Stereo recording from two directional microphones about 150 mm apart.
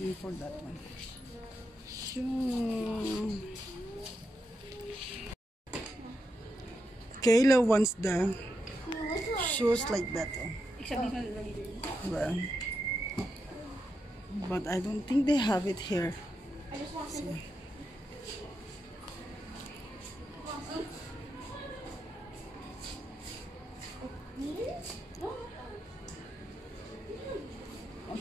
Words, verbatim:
For that one. So, Kayla wants the shoes like that. Well, but I don't think they have it here. So.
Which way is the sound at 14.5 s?
20° left (ahead or behind).